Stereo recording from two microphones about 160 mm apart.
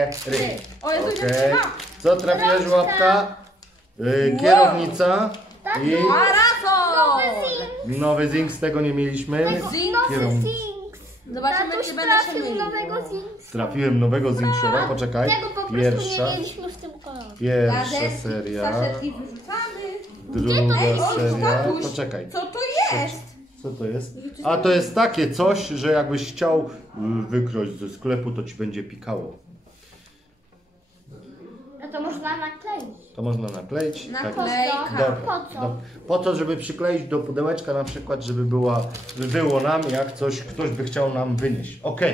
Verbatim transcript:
Ry. Okej. Co trafiłeś w łapka? Yy, kierownica i parasol. Nowy Zinks, tego nie mieliśmy. Zinks. Zobaczymy, czy będę się mylił. Trafiłem nowego Zinksiora, poczekaj. Pierwsza. Pierwsza seria. Druga seria. Poczekaj. Co to jest? Co to jest? A to jest takie coś, że jakbyś chciał wykroić ze sklepu, to ci będzie pikało. No to można nakleić. To można nakleić. Naklejka. Tak. Po co? Po to, żeby przykleić do pudełeczka na przykład, żeby była, by było nam, jak coś, ktoś by chciał nam wynieść. Ok.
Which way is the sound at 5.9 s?
10° left (ahead or behind).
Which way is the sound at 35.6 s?
Centre (ahead or behind).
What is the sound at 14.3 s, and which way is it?
A woman's voice, 20° left (ahead or behind).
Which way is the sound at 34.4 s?
20° left (ahead or behind).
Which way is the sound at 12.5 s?
20° right (ahead or behind).